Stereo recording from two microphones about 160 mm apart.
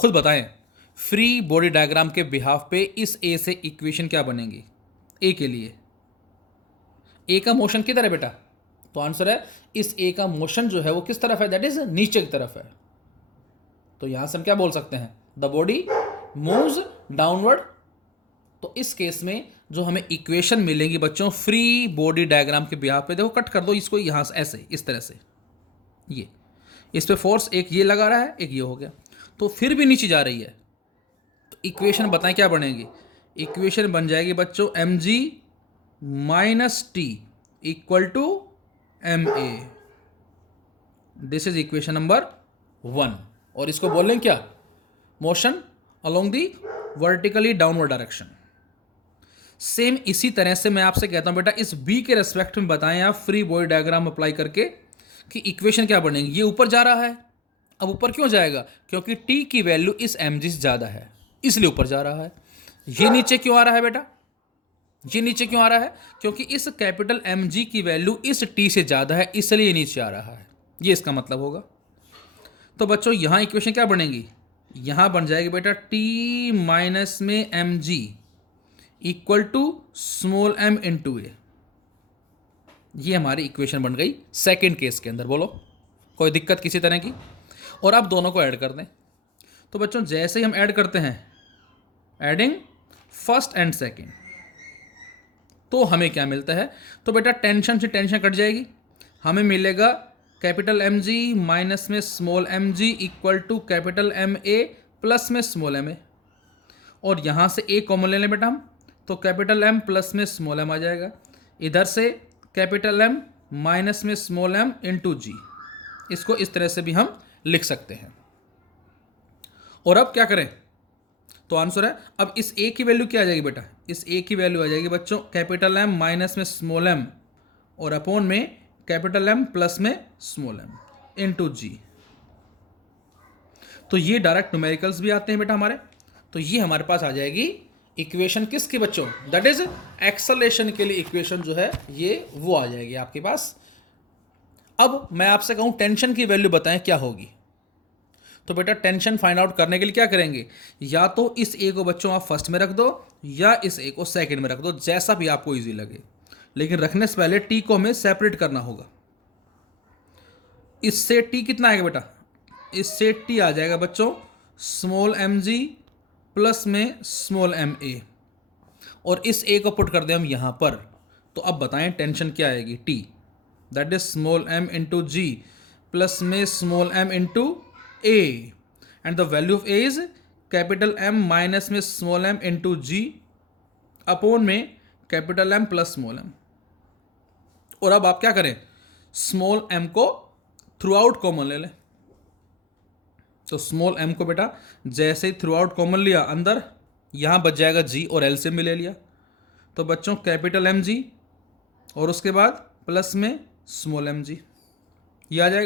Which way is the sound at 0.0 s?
65° left (ahead or behind).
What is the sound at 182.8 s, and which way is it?
Speech, 75° left (ahead or behind).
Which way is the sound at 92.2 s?
80° left.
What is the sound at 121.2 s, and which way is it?
Speech, 75° left (ahead or behind).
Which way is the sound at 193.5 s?
75° left (ahead or behind).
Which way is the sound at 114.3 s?
75° left (ahead or behind).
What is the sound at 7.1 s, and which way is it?
Speech, 75° left (ahead or behind).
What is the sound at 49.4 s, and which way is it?
Speech, 70° left (ahead or behind).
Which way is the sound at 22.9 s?
75° left (ahead or behind).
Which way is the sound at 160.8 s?
75° left (ahead or behind).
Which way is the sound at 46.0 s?
70° left (ahead or behind).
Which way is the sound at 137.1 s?
60° left (ahead or behind).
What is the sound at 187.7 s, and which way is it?
Speech, 75° left (ahead or behind).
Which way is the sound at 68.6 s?
65° left (ahead or behind).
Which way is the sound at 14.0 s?
55° left (ahead or behind).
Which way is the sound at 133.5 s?
75° left (ahead or behind).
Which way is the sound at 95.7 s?
75° left (ahead or behind).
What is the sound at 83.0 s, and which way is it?
Speech, 75° left (ahead or behind).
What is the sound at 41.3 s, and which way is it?
Speech, 75° left (ahead or behind).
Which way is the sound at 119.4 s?
75° left (ahead or behind).